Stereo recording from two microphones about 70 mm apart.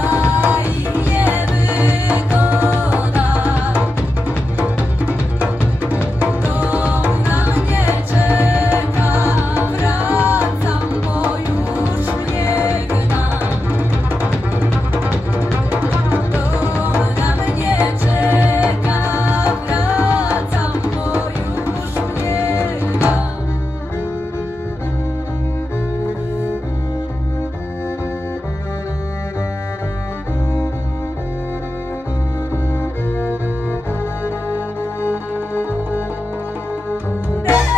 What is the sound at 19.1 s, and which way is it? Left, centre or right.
Music, right.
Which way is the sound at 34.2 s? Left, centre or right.
Left.